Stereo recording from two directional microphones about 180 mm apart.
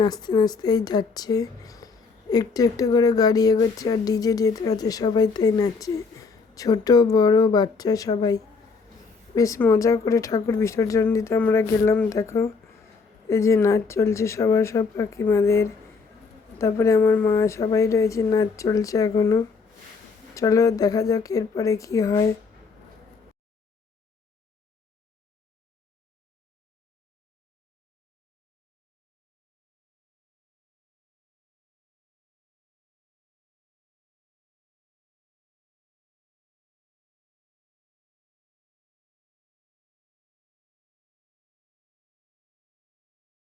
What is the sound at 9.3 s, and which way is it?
A woman's voice, 15° left (ahead or behind).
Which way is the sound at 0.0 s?
25° left (ahead or behind).